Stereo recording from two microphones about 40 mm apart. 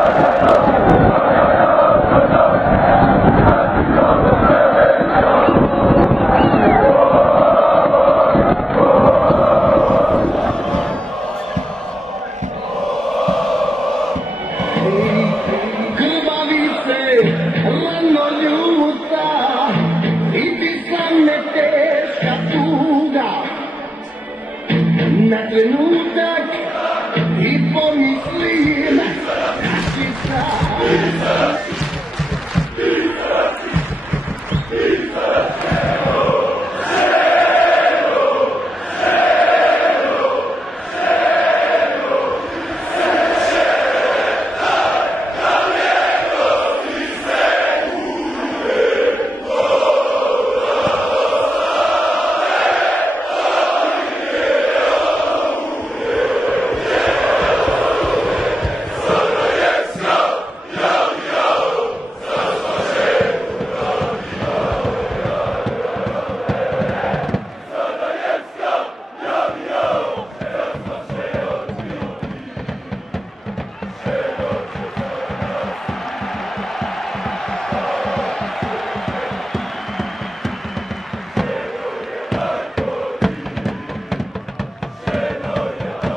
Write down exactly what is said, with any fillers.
Na trenutak i pomislim da si sad.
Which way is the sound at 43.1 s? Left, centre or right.
Centre.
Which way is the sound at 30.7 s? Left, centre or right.
Right.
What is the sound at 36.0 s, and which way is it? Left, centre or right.
Choir, left.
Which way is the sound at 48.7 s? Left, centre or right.
Centre.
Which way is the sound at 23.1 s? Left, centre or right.
Right.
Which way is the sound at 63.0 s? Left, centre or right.
Centre.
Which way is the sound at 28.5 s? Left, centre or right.
Right.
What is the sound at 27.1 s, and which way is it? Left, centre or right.
Music, right.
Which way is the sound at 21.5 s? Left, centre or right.
Right.